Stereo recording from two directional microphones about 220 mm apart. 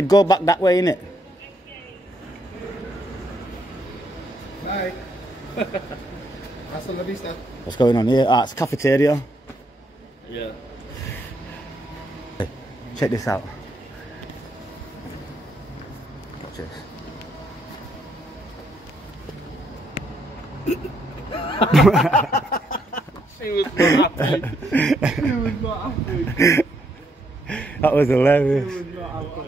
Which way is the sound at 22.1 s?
40° left (ahead or behind).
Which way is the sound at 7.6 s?
20° left (ahead or behind).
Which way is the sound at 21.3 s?
25° left (ahead or behind).